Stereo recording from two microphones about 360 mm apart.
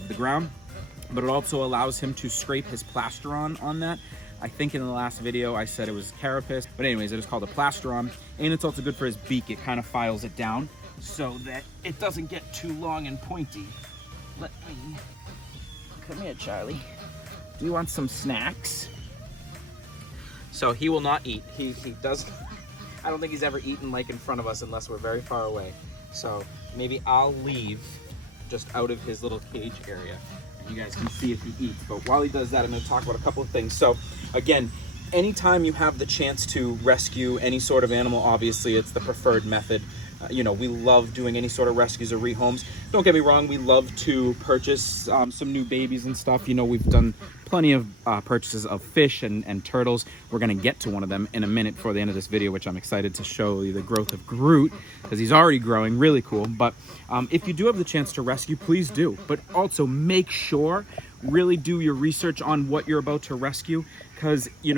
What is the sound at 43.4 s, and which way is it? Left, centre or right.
Speech, centre.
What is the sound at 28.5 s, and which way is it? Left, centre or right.
Speech, centre.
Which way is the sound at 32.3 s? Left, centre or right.
Centre.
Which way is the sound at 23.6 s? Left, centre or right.
Centre.